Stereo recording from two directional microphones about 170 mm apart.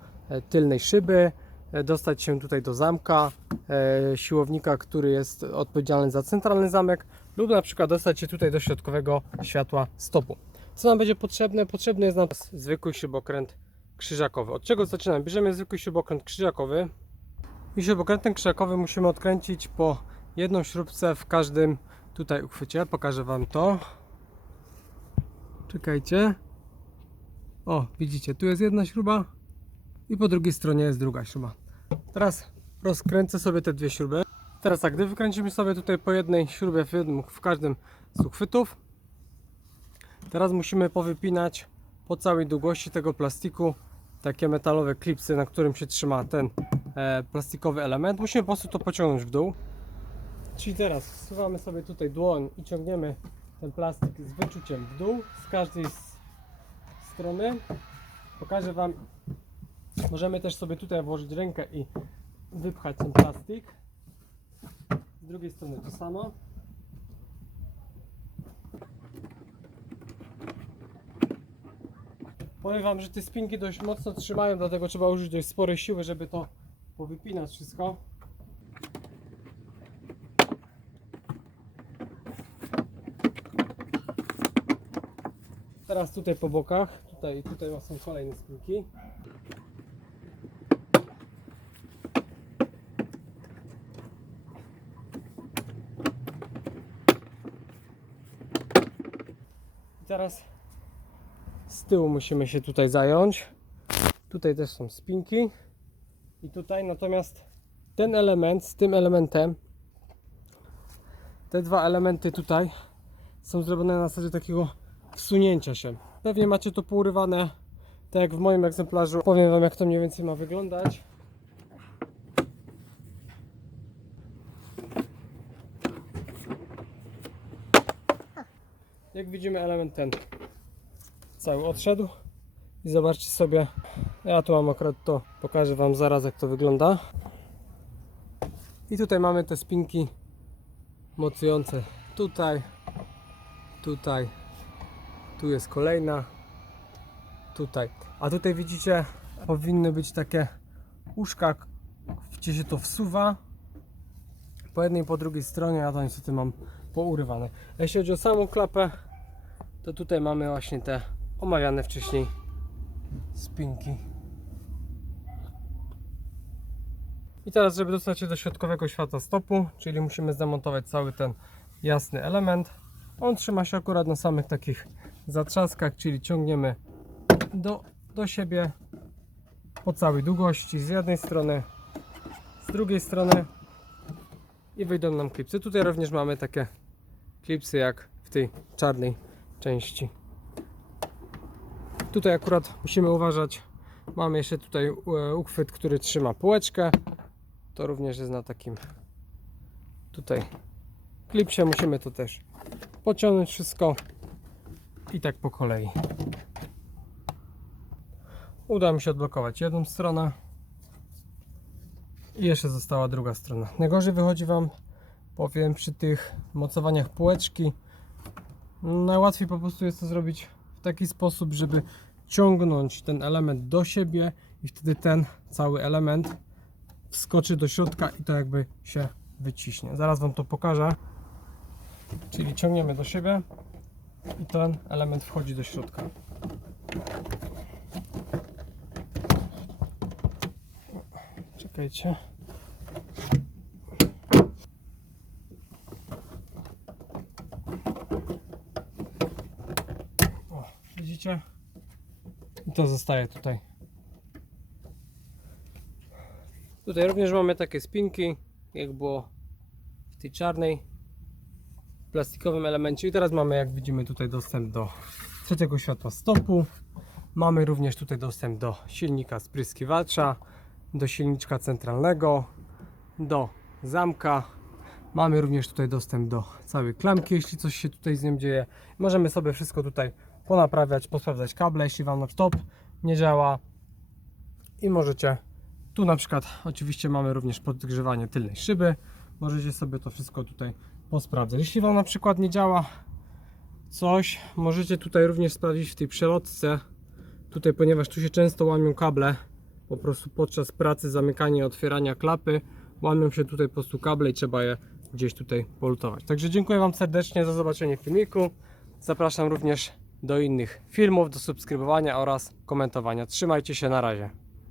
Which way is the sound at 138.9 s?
20° left (ahead or behind).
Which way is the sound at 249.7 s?
5° right (ahead or behind).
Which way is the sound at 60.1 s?
40° left (ahead or behind).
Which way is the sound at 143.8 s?
25° left (ahead or behind).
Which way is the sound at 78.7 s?
10° left (ahead or behind).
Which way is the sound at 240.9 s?
60° left (ahead or behind).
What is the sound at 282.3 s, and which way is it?
Speech, centre (ahead or behind).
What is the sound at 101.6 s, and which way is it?
Speech, 30° left (ahead or behind).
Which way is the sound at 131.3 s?
55° left (ahead or behind).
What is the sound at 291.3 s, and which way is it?
Speech, 35° left (ahead or behind).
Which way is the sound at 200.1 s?
Centre (ahead or behind).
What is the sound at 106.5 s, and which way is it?
Speech, 45° left (ahead or behind).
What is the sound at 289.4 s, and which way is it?
A man's voice, 15° left (ahead or behind).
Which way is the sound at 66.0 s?
30° left (ahead or behind).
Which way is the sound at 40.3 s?
5° left (ahead or behind).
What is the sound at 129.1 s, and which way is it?
Speech, 55° left (ahead or behind).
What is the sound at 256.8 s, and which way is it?
Speech, centre (ahead or behind).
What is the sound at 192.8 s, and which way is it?
Speech, 30° left (ahead or behind).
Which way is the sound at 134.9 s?
20° left (ahead or behind).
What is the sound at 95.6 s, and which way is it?
Typewriter, centre (ahead or behind).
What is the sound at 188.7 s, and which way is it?
Speech, 20° left (ahead or behind).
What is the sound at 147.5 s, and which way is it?
Speech, 25° left (ahead or behind).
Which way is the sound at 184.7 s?
10° left (ahead or behind).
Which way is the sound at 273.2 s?
5° left (ahead or behind).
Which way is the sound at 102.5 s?
45° left (ahead or behind).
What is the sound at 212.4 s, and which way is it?
A man's voice, 15° left (ahead or behind).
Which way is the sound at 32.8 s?
10° right (ahead or behind).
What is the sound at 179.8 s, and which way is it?
Speech, 15° left (ahead or behind).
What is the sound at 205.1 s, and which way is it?
Speech, 10° left (ahead or behind).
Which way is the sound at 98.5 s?
10° left (ahead or behind).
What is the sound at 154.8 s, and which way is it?
Speech, 20° left (ahead or behind).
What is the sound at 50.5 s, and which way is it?
Speech, 45° left (ahead or behind).